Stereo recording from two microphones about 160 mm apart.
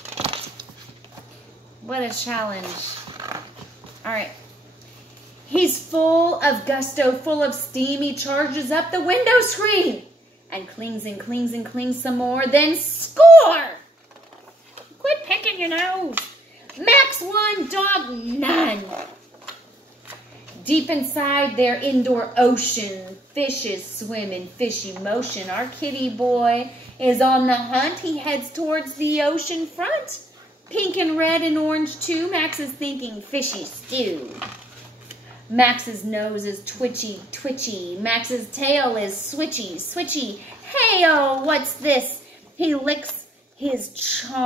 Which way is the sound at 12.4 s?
15° left (ahead or behind).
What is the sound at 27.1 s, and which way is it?
A woman's voice, 10° left (ahead or behind).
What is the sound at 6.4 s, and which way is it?
A woman's voice, 15° left (ahead or behind).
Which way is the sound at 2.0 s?
10° left (ahead or behind).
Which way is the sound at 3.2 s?
20° right (ahead or behind).